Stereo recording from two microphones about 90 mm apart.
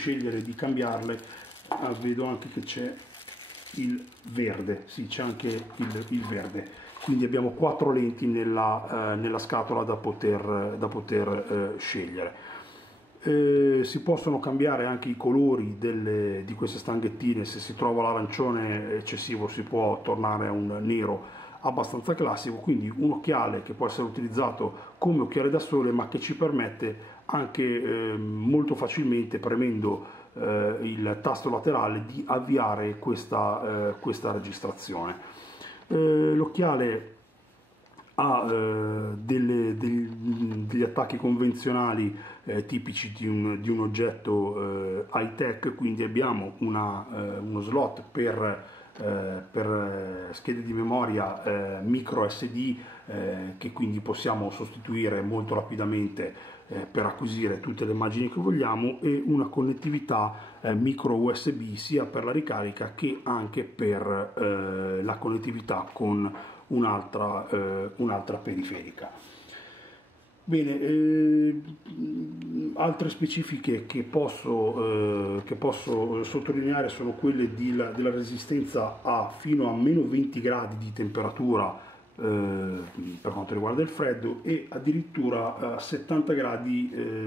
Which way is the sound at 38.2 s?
65° left (ahead or behind).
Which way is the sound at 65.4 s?
70° left (ahead or behind).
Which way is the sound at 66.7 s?
75° left (ahead or behind).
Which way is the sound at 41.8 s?
65° left (ahead or behind).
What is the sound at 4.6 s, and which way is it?
Speech, 85° left.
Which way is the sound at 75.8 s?
65° left (ahead or behind).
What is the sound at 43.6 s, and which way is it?
Speech, 70° left (ahead or behind).